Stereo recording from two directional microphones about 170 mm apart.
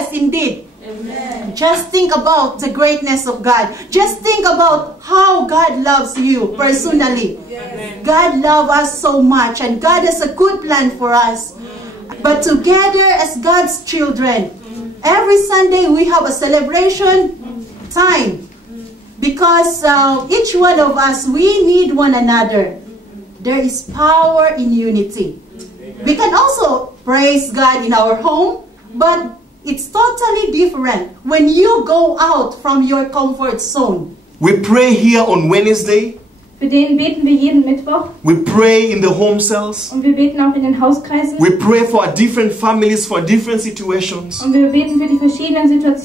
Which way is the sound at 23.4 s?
20° right (ahead or behind).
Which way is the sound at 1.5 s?
20° right (ahead or behind).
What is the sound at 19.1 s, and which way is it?
A woman's voice, 20° right (ahead or behind).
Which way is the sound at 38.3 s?
10° right (ahead or behind).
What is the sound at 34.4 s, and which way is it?
Speech, 5° right (ahead or behind).